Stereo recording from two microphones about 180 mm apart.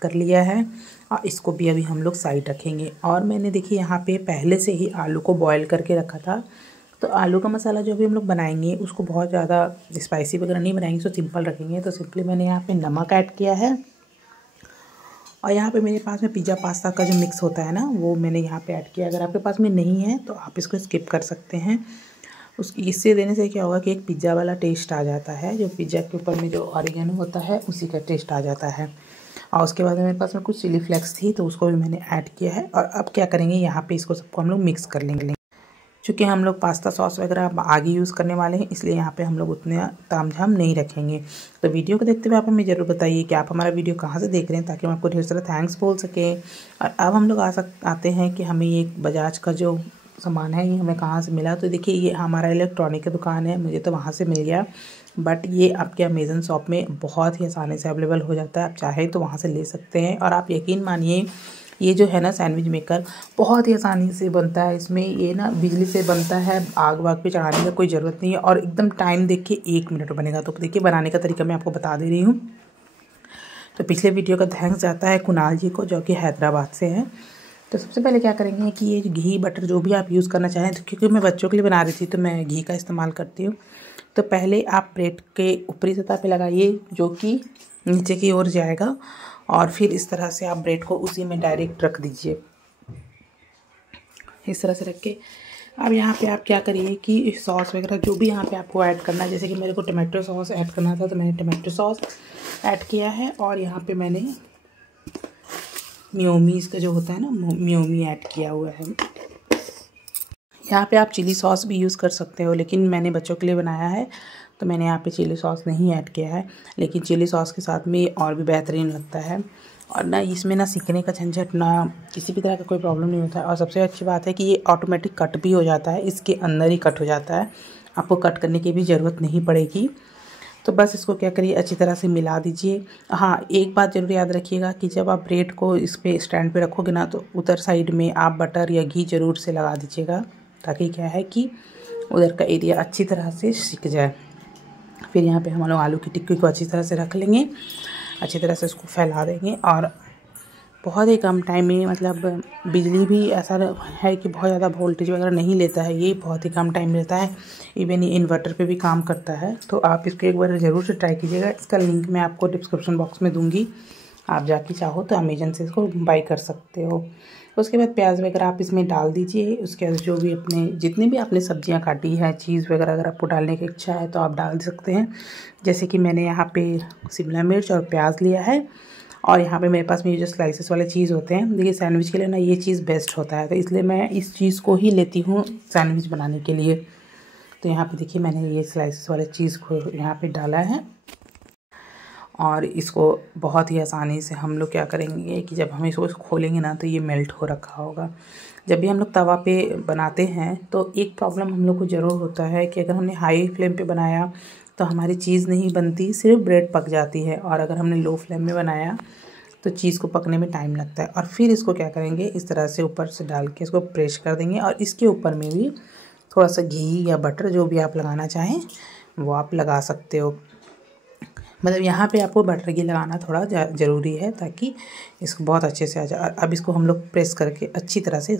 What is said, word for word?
कर लिया है और इसको भी अभी हम लोग साइड रखेंगे। और मैंने देखिए यहाँ पे पहले से ही आलू को बॉईल करके रखा था। तो आलू का मसाला जो भी हम लोग बनाएंगे उसको बहुत ज़्यादा स्पाइसी वगैरह नहीं बनाएंगे, तो सिंपल रखेंगे। तो सिंपली मैंने यहाँ पे नमक ऐड किया है और यहाँ पे मेरे पास में पिज़्ज़ा पास्ता का जो मिक्स होता है ना वो मैंने यहाँ पे ऐड किया। अगर आपके पास में नहीं है तो आप इसको स्किप कर सकते हैं। उसकी इससे देने से क्या होगा कि एक पिज़्ज़ा वाला टेस्ट आ जाता है, जो पिज़्ज़ा के ऊपर में जो ऑरिगेनो होता है उसी का टेस्ट आ जाता है। और उसके बाद मेरे पास में कुछ चिली फ्लेक्स थी तो उसको भी मैंने ऐड किया है। और अब क्या करेंगे, यहाँ पे इसको सबको हम लोग मिक्स कर लेंगे। चूँकि हम लोग पास्ता सॉस वगैरह आगे यूज़ करने वाले हैं इसलिए यहाँ पे हम लोग उतने तामझाम नहीं रखेंगे। तो वीडियो को देखते हुए आप हमें ज़रूर बताइए कि आप हमारा वीडियो कहाँ से देख रहे हैं, ताकि हम आपको ढेर सारा थैंक्स बोल सकें। और अब हम लोग आ सक आते हैं कि हमें ये बजाज का जो सामान है ये हमें कहाँ से मिला। तो देखिए ये हमारा इलेक्ट्रॉनिक की दुकान है, मुझे तो वहाँ से मिल गया, बट ये आपके अमेज़न शॉप में बहुत ही आसानी से अवेलेबल हो जाता है। आप चाहें तो वहाँ से ले सकते हैं। और आप यकीन मानिए ये जो है ना सैंडविच मेकर बहुत ही आसानी से बनता है। इसमें ये ना बिजली से बनता है, आग वाग पे चढ़ाने का कोई ज़रूरत नहीं है। और एकदम टाइम देख के एक मिनट बनेगा। तो देखिए बनाने का तरीका मैं आपको बता दे रही हूँ। तो पिछले वीडियो का थैंक्स जाता है कुणाल जी को, जो कि हैदराबाद से हैं। तो सबसे पहले क्या करेंगे कि ये घी बटर जो भी आप यूज़ करना चाहें, तो क्योंकि मैं बच्चों के लिए बना रही थी तो मैं घी का इस्तेमाल करती हूँ। तो पहले आप ब्रेड के ऊपरी सतह पे लगाइए जो कि नीचे की ओर जाएगा, और फिर इस तरह से आप ब्रेड को उसी में डायरेक्ट रख दीजिए। इस तरह से रख के अब यहाँ पे आप क्या करिए कि सॉस वगैरह जो भी यहाँ पे आपको ऐड करना है, जैसे कि मेरे को टमाटो सॉस ऐड करना था तो मैंने टमाटो सॉस ऐड किया है। और यहाँ पे मैंने मियोनीज़ का जो होता है ना मियोनी ऐड किया हुआ है। यहाँ पे आप चिली सॉस भी यूज़ कर सकते हो, लेकिन मैंने बच्चों के लिए बनाया है तो मैंने यहाँ पे चिली सॉस नहीं ऐड किया है। लेकिन चिली सॉस के साथ में और भी बेहतरीन लगता है। और ना इसमें ना सीखने का झंझट, ना किसी भी तरह का कोई प्रॉब्लम नहीं होता है। और सबसे अच्छी बात है कि ये ऑटोमेटिक कट भी हो जाता है, इसके अंदर ही कट हो जाता है, आपको कट करने की भी ज़रूरत नहीं पड़ेगी। तो बस इसको क्या करिए अच्छी तरह से मिला दीजिए। हाँ, एक बात ज़रूर याद रखिएगा कि जब आप ब्रेड को इस पे स्टैंड पे रखोगे ना तो उधर साइड में आप बटर या घी ज़रूर से लगा दीजिएगा, ताकि क्या है कि उधर का एरिया अच्छी तरह से सिक जाए। फिर यहाँ पे हम लोग आलू की टिक्की को अच्छी तरह से रख लेंगे, अच्छी तरह से उसको फैला देंगे। और बहुत ही कम टाइम में, मतलब बिजली भी ऐसा है कि बहुत ज़्यादा वोल्टेज वगैरह नहीं लेता है, ये बहुत ही कम टाइम लेता है। इवन ये इन्वर्टर पे भी काम करता है। तो आप इसको एक बार ज़रूर से ट्राई कीजिएगा। इसका लिंक मैं आपको डिस्क्रिप्शन बॉक्स में दूँगी, आप जाके चाहो तो अमेजन से इसको बाई कर सकते हो। उसके बाद प्याज वगैरह आप इसमें डाल दीजिए। उसके बाद जो भी अपने जितनी भी आपने सब्जियां काटी है, चीज़ वगैरह अगर आपको डालने की इच्छा है तो आप डाल सकते हैं। जैसे कि मैंने यहाँ पे शिमला मिर्च और प्याज लिया है, और यहाँ पे मेरे पास में ये जो स्लाइसेस वाले चीज़ होते हैं, देखिए सैंडविच के लिए ना ये चीज़ बेस्ट होता है, तो इसलिए मैं इस चीज़ को ही लेती हूँ सैंडविच बनाने के लिए। तो यहाँ पे देखिए मैंने ये स्लाइसेस वाले चीज़ को यहाँ पे डाला है। और इसको बहुत ही आसानी से हम लोग क्या करेंगे कि जब हम इसको खोलेंगे ना तो ये मेल्ट हो रखा होगा। जब भी हम लोग तवा पे बनाते हैं तो एक प्रॉब्लम हम लोग को ज़रूर होता है कि अगर हमने हाई फ्लेम पे बनाया तो हमारी चीज़ नहीं बनती, सिर्फ ब्रेड पक जाती है। और अगर हमने लो फ्लेम में बनाया तो चीज़ को पकने में टाइम लगता है। और फिर इसको क्या करेंगे, इस तरह से ऊपर से डाल के इसको प्रेस कर देंगे। और इसके ऊपर में भी थोड़ा सा घी या बटर जो भी आप लगाना चाहें वो आप लगा सकते हो। मतलब यहाँ पे आपको बटर घी लगाना थोड़ा ज़रूरी है, ताकि इसको बहुत अच्छे से आ जाए। और अब इसको हम लोग प्रेस करके अच्छी तरह से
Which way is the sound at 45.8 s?
15° right (ahead or behind).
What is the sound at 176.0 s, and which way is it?
Speech, 10° right (ahead or behind).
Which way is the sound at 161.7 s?
15° right (ahead or behind).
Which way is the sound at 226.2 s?
10° right (ahead or behind).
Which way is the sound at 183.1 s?
5° right (ahead or behind).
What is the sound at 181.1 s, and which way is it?
Speech, 5° right (ahead or behind).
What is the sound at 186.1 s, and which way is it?
A woman's voice, 25° right (ahead or behind).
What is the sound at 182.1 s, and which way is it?
Speech, 10° left (ahead or behind).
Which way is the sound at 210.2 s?
Centre (ahead or behind).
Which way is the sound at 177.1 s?
15° left (ahead or behind).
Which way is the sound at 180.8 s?
10° left (ahead or behind).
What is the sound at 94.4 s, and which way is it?
Speech, 5° right (ahead or behind).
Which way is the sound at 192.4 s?
10° right (ahead or behind).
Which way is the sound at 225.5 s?
5° left (ahead or behind).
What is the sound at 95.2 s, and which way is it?
Speech, 20° right (ahead or behind).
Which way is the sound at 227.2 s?
Centre (ahead or behind).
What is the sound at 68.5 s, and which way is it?
Speech, 10° right (ahead or behind).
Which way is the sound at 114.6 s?
Centre (ahead or behind).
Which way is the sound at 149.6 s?
10° left (ahead or behind).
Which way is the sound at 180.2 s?
5° right (ahead or behind).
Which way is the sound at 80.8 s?
10° left (ahead or behind).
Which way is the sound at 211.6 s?
10° right (ahead or behind).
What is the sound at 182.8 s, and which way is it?
Speech, 15° left (ahead or behind).